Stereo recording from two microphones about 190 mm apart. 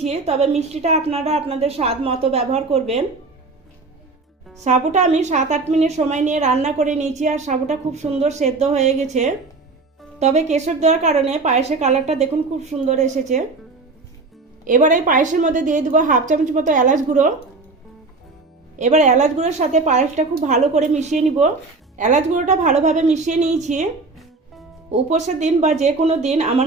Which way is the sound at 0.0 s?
35° right (ahead or behind).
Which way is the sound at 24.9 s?
35° right (ahead or behind).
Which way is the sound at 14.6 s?
45° right (ahead or behind).